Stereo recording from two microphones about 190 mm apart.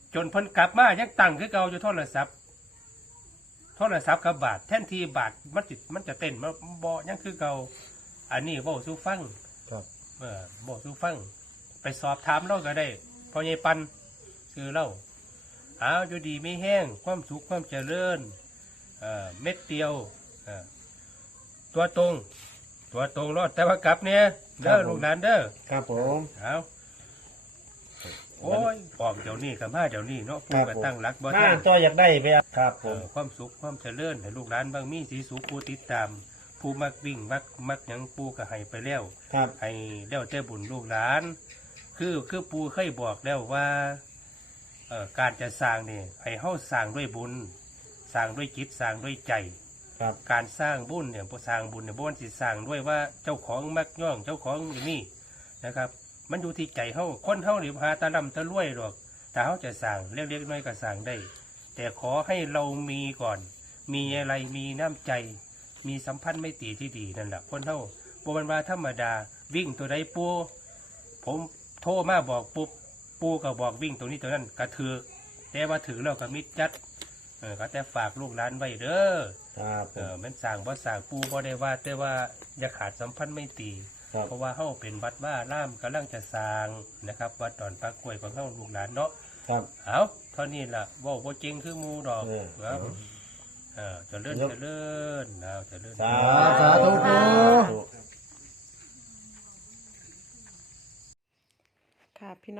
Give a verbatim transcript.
จนเพิ่นกลับมายังตั้งคือเก่าอยู่โทรศัพท์โทรศัพท์กับบาทแทนที่บาทมันจิตมันจะเต้นมันบ่ยังคือเก่าอันนี้บ่สู้ฟังครับเออบ่สู้ฟังไปสอบถามเราก็ได้พ่อใหญ่ปันคือเราอ้าวอยู่ดีไม่แห้งความสุขความเจริญเอ่อเม็ดเดียวเอ่อตัวตรงตัวตรงรอดแต่ว่ากลับเนี่ยเด้อลูกหลานเด้อครับผมเอาโอ้ยปอบเดี๋ยวนี้กับมาเดี๋ยวนี้เนาะปูกันตั้งรักบ่ทันตัวอยากได้ไปครับผมความสุขความเจริญให้ลูกหลานบางมีสีสุขผู้ติดตามผู้มักวิ่งมักมักหยังปูก็ให้ไปแล้วให้แล้วแต่บุญลูกหลานคือคือปูเคยบอกแล้วว่าเอ่อการจะสร้างนี่ให้เฮาสร้างด้วยบุญสร้างด้วยจิตสร้างด้วยใจการสร้างบุญเนี่ยสร้างบุญเนี่ยบ่ว่าสิสร้างด้วยว่าเจ้าของมักย่องเจ้าของนี่นะครับมันอยู่ที่ใจเฮาคนเฮาหรือพาตาลำตะลุ่ยหรอกแต่เฮาจะสร้างเล็กๆน้อยๆก็สร้างได้แต่ขอให้เรามีก่อนมีอะไรมีน้ำใจมีสัมพันธ์ไม่ตีที่ดีนั่นแหละคนเฮาบ่มันว่าธรรมดาวิ่งตัวใดปูผมโทรมาบอกปุ๊บปูก็บอกวิ่งตัวนี้ตัวนั้นก็ถือแต่ว่าถือแล้วก็มิดจัดเออก็แต่ฝากลูกหลานไว้เด้อครับเออมันสั่งบ่สั่งปูบ่ได้ว่าแต่ว่าอย่าขาดสัมพันธ์ไม่ตีเพราะว่าเฮาเป็นวัดว่าล่ามกำลังจะสร้างนะครับวัดดอนปลากล้วยของเฮาลูกหลานเนาะครับเอาเท่านี้ล่ะเว้าบ่เก่งคือหมู่ดอกครับเออเจริญเจริญเอาเจริญสาธุค่ะพี่น้อง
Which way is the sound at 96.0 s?
40° right (ahead or behind).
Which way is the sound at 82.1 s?
10° right (ahead or behind).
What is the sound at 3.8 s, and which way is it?
Speech, centre (ahead or behind).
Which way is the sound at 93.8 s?
Centre (ahead or behind).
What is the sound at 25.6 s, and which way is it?
Speech, 45° right (ahead or behind).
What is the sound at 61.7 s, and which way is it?
Speech, centre (ahead or behind).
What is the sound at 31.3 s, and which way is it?
Speech, 50° right (ahead or behind).